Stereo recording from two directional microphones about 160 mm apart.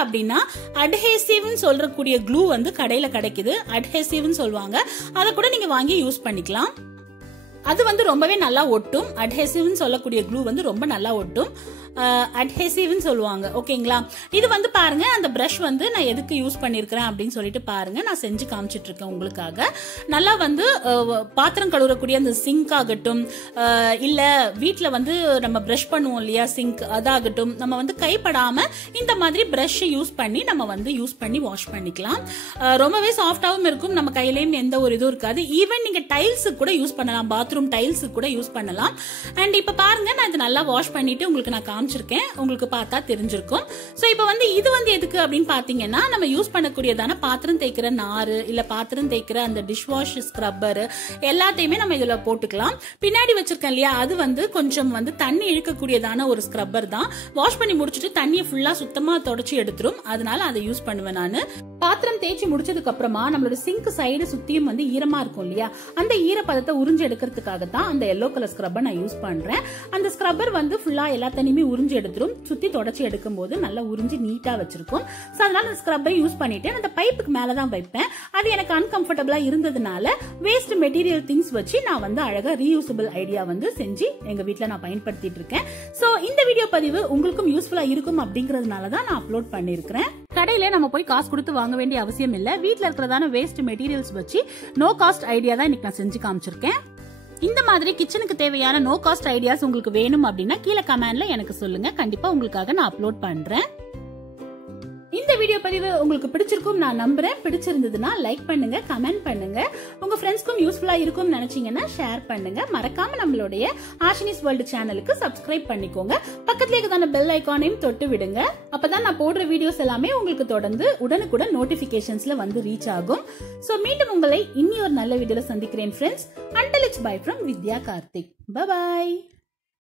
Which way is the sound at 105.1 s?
15° right (ahead or behind).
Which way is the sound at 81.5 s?
10° right (ahead or behind).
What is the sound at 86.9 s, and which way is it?
A woman's voice, 10° right (ahead or behind).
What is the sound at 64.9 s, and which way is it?
A woman's voice, 20° right (ahead or behind).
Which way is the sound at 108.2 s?
15° right (ahead or behind).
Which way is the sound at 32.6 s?
10° right (ahead or behind).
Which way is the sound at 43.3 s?
10° right (ahead or behind).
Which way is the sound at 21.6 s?
10° right (ahead or behind).